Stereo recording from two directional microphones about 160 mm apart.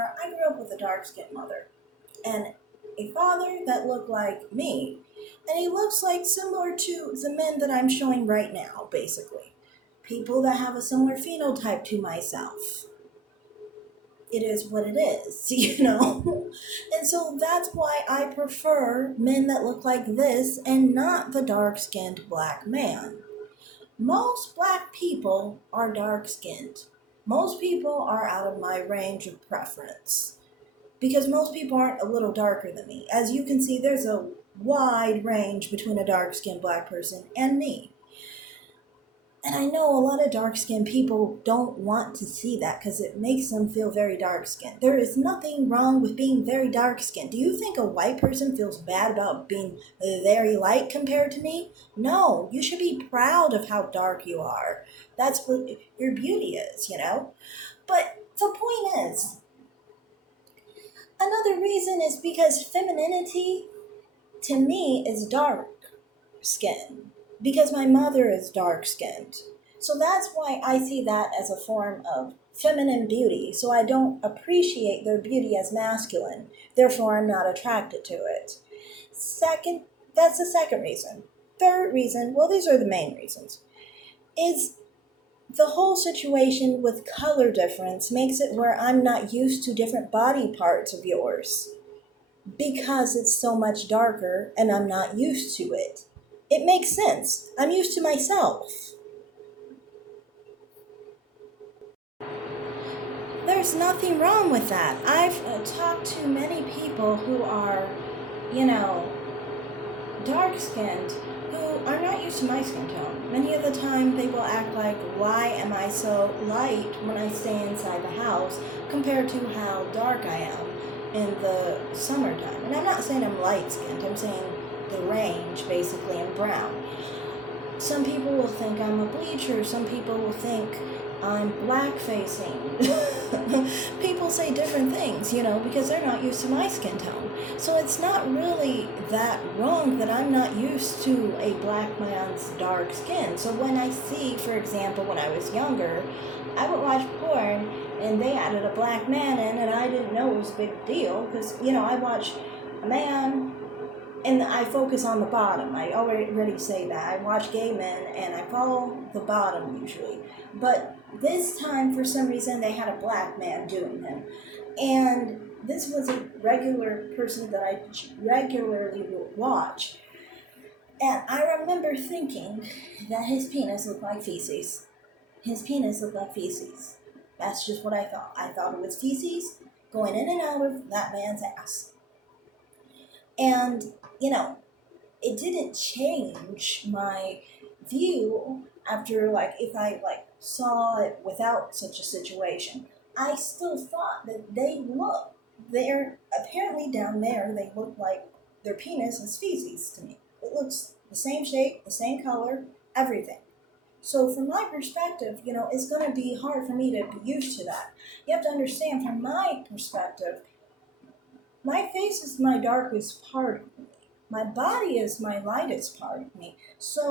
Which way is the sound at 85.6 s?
40° right (ahead or behind).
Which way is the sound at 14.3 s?
60° right (ahead or behind).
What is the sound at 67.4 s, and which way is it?
A woman's voice, 45° right (ahead or behind).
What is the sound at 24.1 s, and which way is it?
Speech, 50° right (ahead or behind).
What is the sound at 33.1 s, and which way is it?
A woman's voice, 60° right (ahead or behind).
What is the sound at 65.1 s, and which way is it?
Speech, 40° right (ahead or behind).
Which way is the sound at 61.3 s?
40° right (ahead or behind).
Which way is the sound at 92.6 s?
40° right (ahead or behind).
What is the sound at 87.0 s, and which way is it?
A woman's voice, 35° right (ahead or behind).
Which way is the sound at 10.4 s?
55° right (ahead or behind).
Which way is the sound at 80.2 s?
35° right (ahead or behind).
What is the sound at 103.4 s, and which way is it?
A woman's voice, 60° right (ahead or behind).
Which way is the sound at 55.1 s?
50° right (ahead or behind).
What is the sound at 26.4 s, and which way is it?
A woman's voice, 55° right (ahead or behind).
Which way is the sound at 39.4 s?
55° right (ahead or behind).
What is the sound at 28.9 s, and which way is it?
A woman's voice, 60° right (ahead or behind).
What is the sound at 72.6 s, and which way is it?
Speech, 35° right (ahead or behind).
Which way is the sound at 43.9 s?
50° right (ahead or behind).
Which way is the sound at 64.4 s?
40° right (ahead or behind).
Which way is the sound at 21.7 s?
60° right (ahead or behind).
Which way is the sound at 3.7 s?
60° right (ahead or behind).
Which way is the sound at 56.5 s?
55° right (ahead or behind).